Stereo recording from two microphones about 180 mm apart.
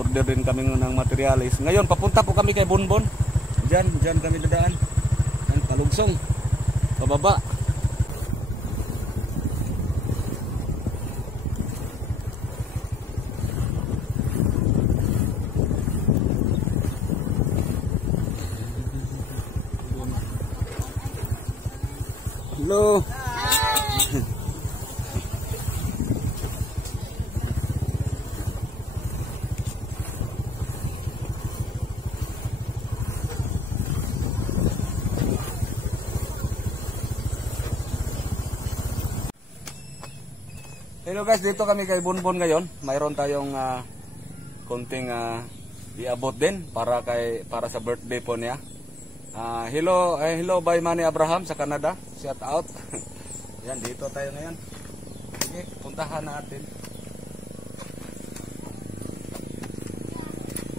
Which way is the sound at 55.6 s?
Centre (ahead or behind).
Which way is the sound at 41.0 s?
10° right (ahead or behind).